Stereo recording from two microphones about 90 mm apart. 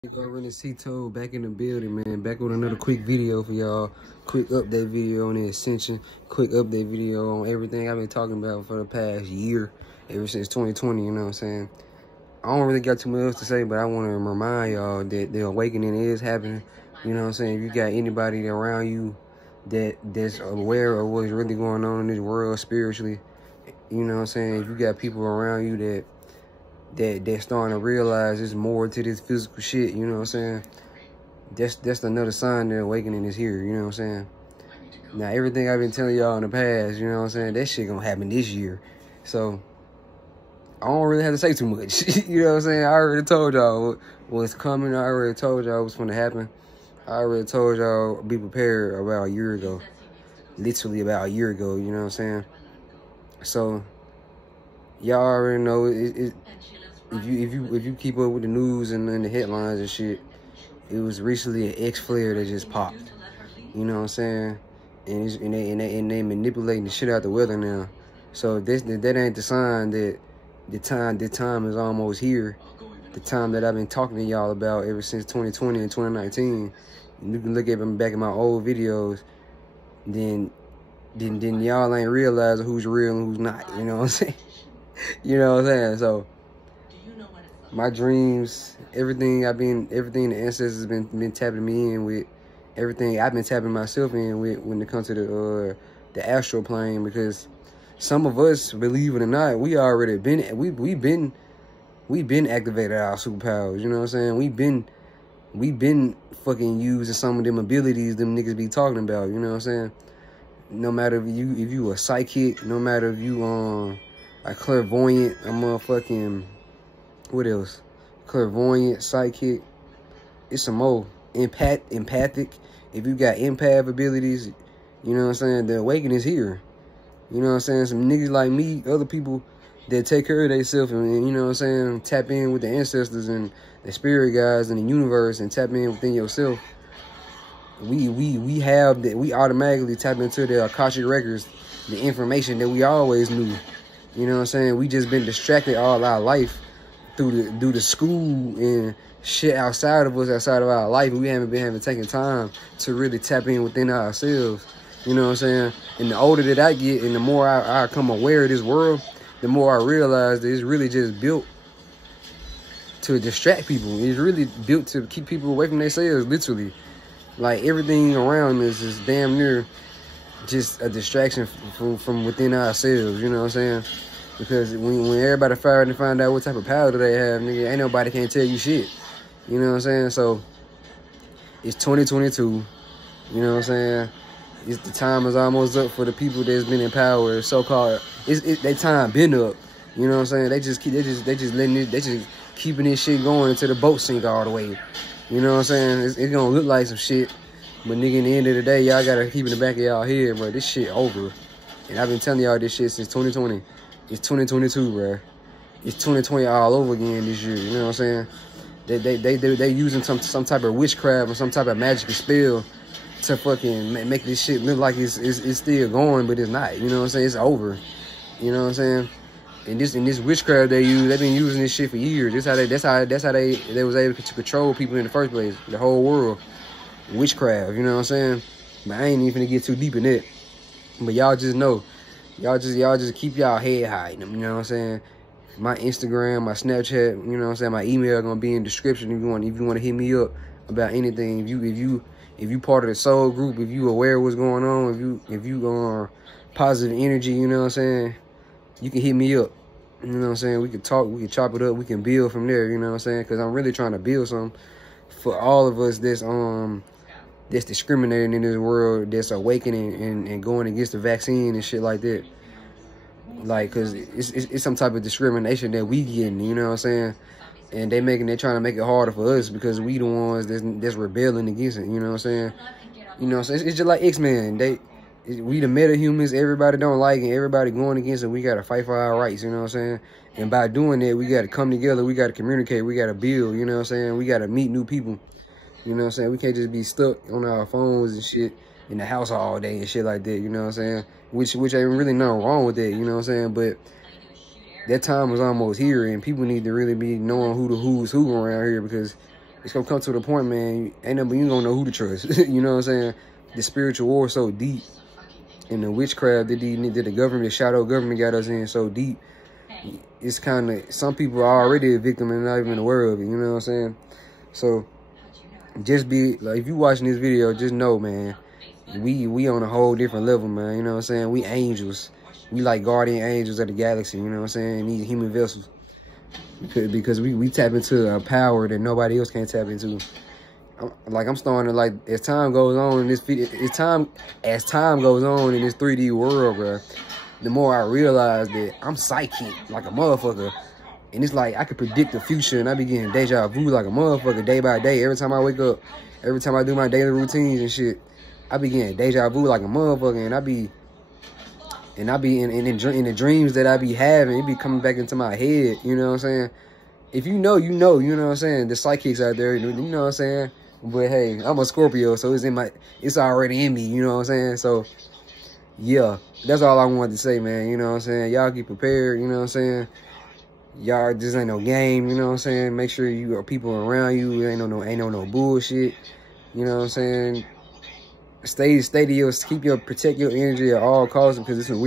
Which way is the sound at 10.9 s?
30° left (ahead or behind).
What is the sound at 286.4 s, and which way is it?
Speech, 45° right (ahead or behind).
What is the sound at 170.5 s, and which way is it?
Speech, 5° right (ahead or behind).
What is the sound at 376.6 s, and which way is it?
Speech, 30° left (ahead or behind).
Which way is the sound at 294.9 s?
10° right (ahead or behind).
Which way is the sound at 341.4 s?
30° left (ahead or behind).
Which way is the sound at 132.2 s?
25° left (ahead or behind).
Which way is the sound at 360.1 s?
Centre (ahead or behind).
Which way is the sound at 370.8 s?
Centre (ahead or behind).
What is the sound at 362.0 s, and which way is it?
Speech, 5° right (ahead or behind).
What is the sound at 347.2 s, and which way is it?
Speech, 45° right (ahead or behind).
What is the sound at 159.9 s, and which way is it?
Speech, centre (ahead or behind).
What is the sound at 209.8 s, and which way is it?
Speech, 5° right (ahead or behind).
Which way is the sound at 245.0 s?
5° right (ahead or behind).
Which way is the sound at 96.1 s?
5° right (ahead or behind).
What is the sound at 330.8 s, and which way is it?
Speech, centre (ahead or behind).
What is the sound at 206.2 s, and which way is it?
Speech, centre (ahead or behind).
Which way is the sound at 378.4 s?
Centre (ahead or behind).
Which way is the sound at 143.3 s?
30° left (ahead or behind).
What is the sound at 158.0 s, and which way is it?
Speech, 30° left (ahead or behind).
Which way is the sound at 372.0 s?
30° left (ahead or behind).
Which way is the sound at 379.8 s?
5° right (ahead or behind).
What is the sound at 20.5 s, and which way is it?
Speech, 25° left (ahead or behind).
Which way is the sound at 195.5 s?
5° right (ahead or behind).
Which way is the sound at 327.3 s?
50° right (ahead or behind).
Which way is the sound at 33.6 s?
25° left (ahead or behind).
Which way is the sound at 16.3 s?
25° left (ahead or behind).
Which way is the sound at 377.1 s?
15° left (ahead or behind).